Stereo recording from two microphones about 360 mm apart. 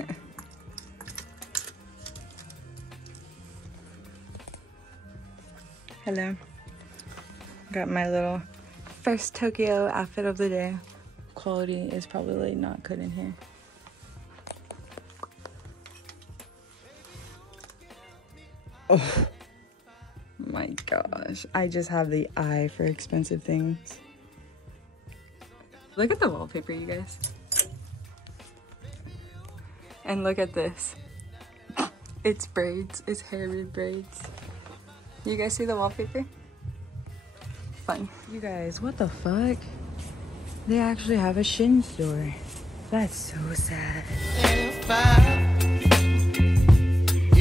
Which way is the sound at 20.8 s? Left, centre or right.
Centre.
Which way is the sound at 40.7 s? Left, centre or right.
Centre.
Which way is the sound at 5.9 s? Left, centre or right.
Centre.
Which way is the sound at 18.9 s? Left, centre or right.
Centre.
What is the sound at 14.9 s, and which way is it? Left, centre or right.
Music, centre.